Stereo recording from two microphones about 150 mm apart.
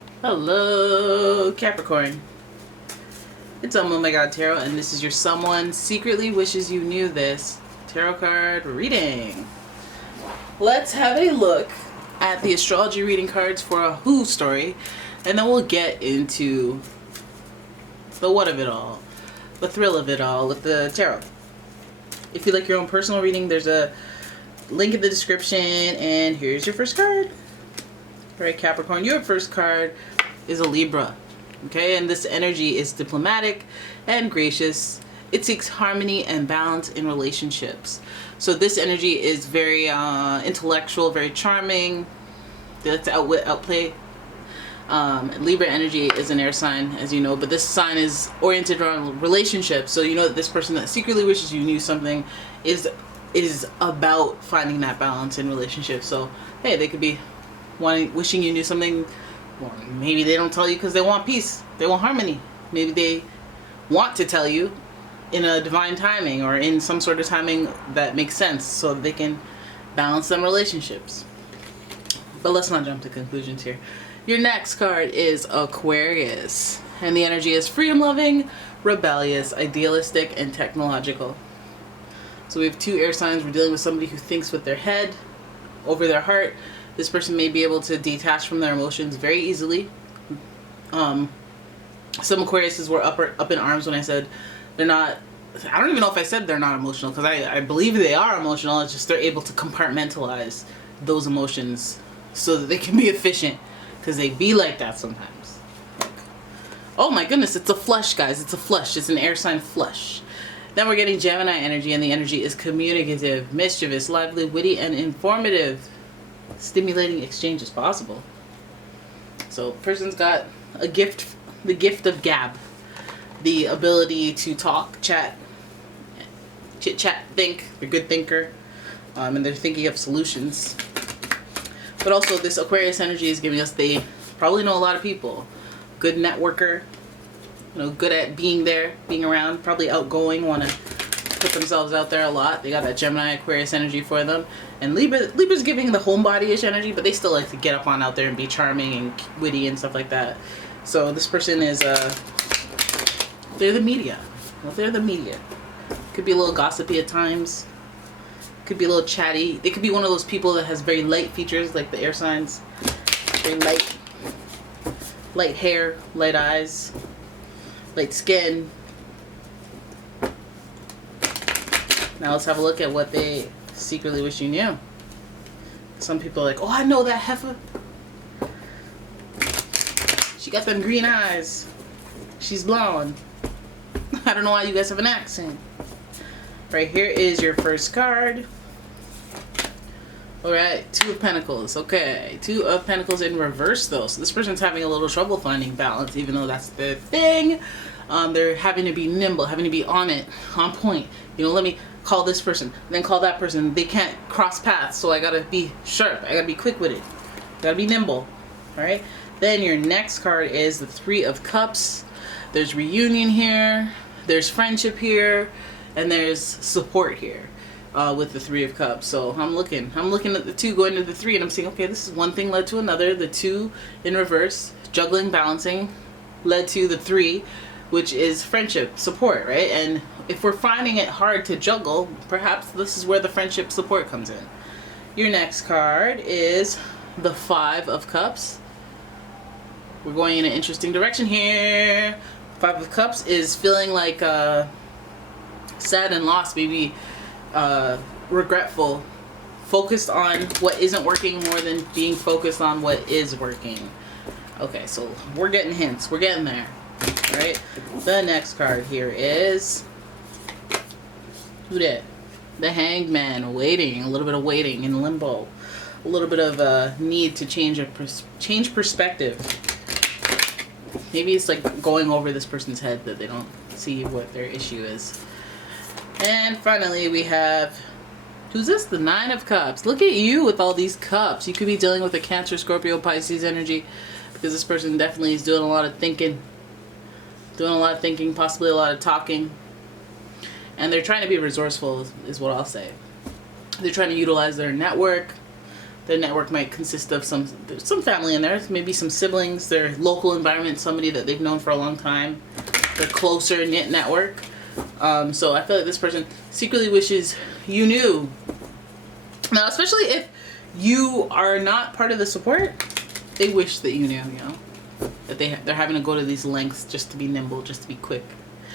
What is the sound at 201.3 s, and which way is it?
Speech, 35° right (ahead or behind).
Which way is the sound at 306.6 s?
30° right (ahead or behind).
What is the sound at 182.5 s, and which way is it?
Speech, 40° right (ahead or behind).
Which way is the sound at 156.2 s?
35° right (ahead or behind).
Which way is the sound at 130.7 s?
10° right (ahead or behind).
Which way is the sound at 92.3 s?
40° right (ahead or behind).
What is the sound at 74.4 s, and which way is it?
Speech, 35° right (ahead or behind).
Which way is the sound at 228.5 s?
40° right (ahead or behind).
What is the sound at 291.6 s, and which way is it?
Speech, 35° right (ahead or behind).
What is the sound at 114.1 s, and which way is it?
Speech, 40° right (ahead or behind).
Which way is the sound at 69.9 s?
35° right (ahead or behind).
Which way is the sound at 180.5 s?
35° right (ahead or behind).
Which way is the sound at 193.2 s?
35° right (ahead or behind).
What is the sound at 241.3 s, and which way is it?
Speech, 30° right (ahead or behind).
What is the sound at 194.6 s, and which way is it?
Speech, 40° right (ahead or behind).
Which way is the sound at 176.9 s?
35° right (ahead or behind).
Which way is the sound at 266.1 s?
40° right (ahead or behind).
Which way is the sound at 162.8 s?
10° right (ahead or behind).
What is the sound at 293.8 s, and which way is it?
Speech, 35° right (ahead or behind).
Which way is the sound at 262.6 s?
40° right (ahead or behind).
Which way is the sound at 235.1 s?
40° right (ahead or behind).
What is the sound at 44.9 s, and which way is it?
Speech, 35° right (ahead or behind).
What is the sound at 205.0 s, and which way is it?
Speech, 40° right (ahead or behind).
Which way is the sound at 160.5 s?
35° right (ahead or behind).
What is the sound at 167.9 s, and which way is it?
Speech, 35° right (ahead or behind).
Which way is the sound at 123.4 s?
35° right (ahead or behind).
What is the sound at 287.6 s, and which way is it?
Speech, 35° right (ahead or behind).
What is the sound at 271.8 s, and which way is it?
Speech, 40° right (ahead or behind).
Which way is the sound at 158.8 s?
40° right (ahead or behind).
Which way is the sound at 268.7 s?
40° right (ahead or behind).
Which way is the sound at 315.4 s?
35° right (ahead or behind).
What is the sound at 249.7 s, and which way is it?
Speech, 40° right (ahead or behind).